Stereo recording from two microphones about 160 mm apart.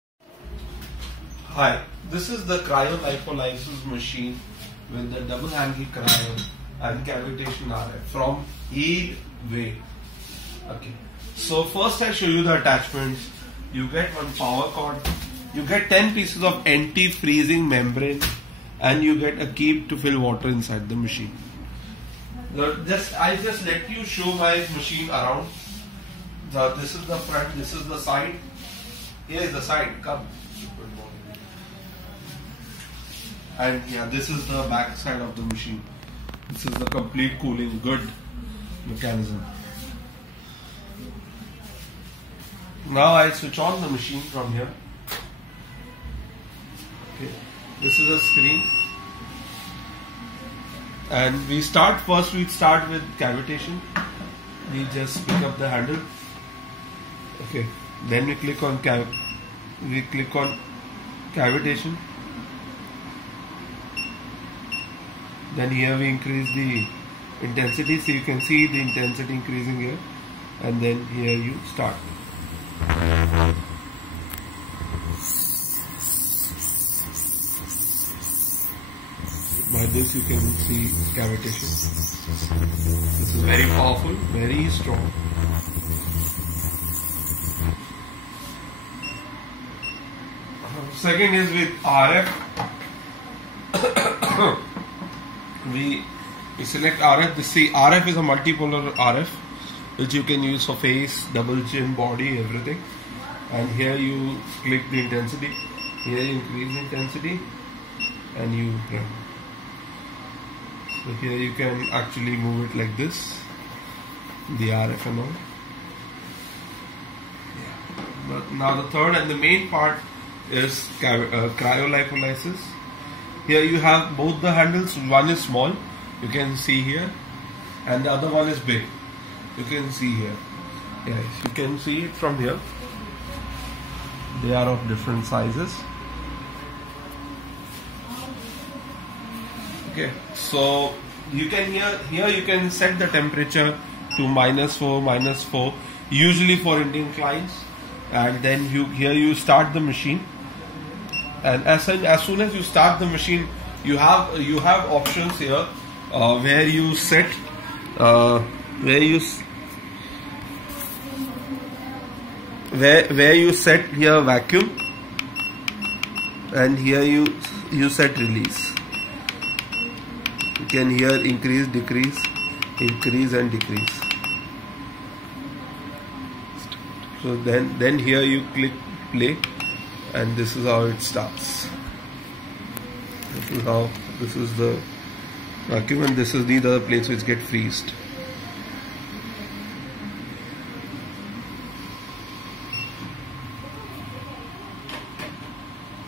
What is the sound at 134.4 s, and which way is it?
Speech, 20° right (ahead or behind).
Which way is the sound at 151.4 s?
50° left (ahead or behind).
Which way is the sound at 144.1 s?
45° left (ahead or behind).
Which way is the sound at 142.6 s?
65° left (ahead or behind).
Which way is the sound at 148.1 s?
55° left (ahead or behind).